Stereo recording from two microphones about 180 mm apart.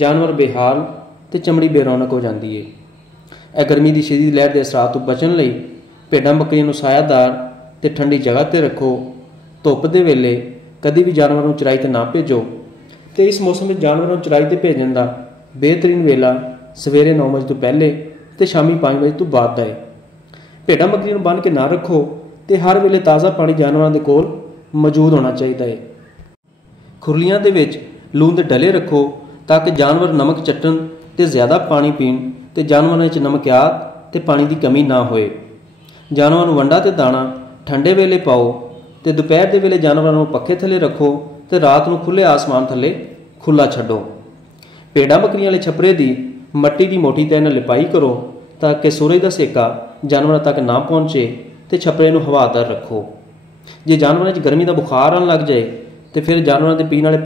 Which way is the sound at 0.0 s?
30° left (ahead or behind).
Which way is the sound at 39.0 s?
25° left (ahead or behind).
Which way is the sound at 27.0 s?
25° left (ahead or behind).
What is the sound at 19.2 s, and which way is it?
A man's voice, 25° left (ahead or behind).